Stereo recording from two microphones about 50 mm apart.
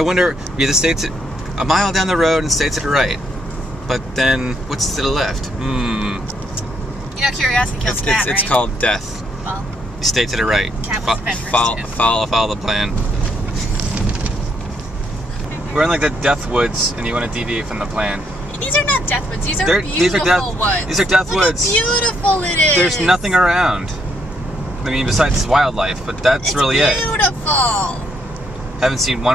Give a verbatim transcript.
I wonder, we have to stay to a mile down the road and stay to the right. But then, what's to the left? Hmm. You know, curiosity kills it's, cat, it's, right? It's called death. Well, you stay to the right. Cat was adventurous follow, too. follow, follow the plan. We're in like the death woods, and you want to deviate from the plan. These are not death woods. These are They're, beautiful these are death, woods. These are death Look woods. Look how beautiful it is. There's nothing around. I mean, besides wildlife, but that's it's really beautiful. it. Haven't seen one.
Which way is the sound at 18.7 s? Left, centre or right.
Left.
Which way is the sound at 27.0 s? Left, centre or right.
Left.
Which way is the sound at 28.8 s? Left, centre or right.
Centre.